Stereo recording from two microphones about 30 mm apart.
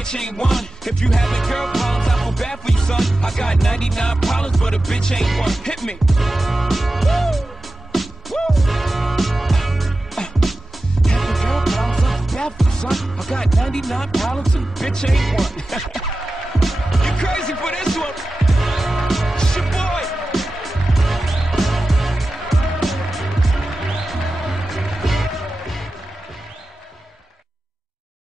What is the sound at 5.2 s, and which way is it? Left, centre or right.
Music, centre.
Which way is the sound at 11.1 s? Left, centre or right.
Centre.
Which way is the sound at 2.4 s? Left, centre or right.
Centre.